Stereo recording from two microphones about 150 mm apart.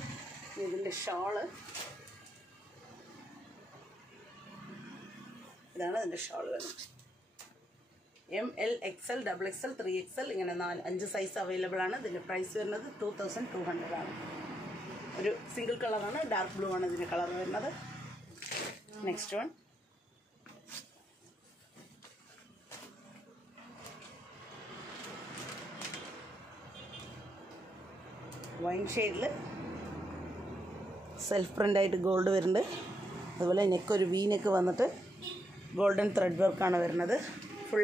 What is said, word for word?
ഇതിൻ്റെ ഷാള് ഇതാണ് ഇതിൻ്റെ ഷാൾ വരുന്നത്. M L X L double X L three X L ഇങ്ങനെ നാല് അഞ്ച് സൈസ് അവൈലബിൾ ആണ്. ഇതിൻ്റെ പ്രൈസ് വരുന്നത് ടു തൗസൻഡ് ടു ഹൺഡ്രഡ് ആണ്. ഒരു സിംഗിൾ കളറാണ്, ഡാർക്ക് ബ്ലൂ ആണ് ഇതിൻ്റെ കളർ വരുന്നത്. നെക്സ്റ്റ് വൺ വൈൻ ഷെയ്ഡിൽ സെൽഫ് പ്രിൻ്റായിട്ട് ഗോൾഡ് വരുന്നുണ്ട്. അതുപോലെ നെക്ക് ഒരു വി നെക്ക് വന്നിട്ട് ഗോൾഡൻ ത്രെഡ് വർക്കാണ് വരുന്നത്.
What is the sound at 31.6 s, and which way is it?
Speech, 40° right (ahead or behind).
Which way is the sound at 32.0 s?
15° right (ahead or behind).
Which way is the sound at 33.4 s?
30° right (ahead or behind).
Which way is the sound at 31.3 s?
25° right (ahead or behind).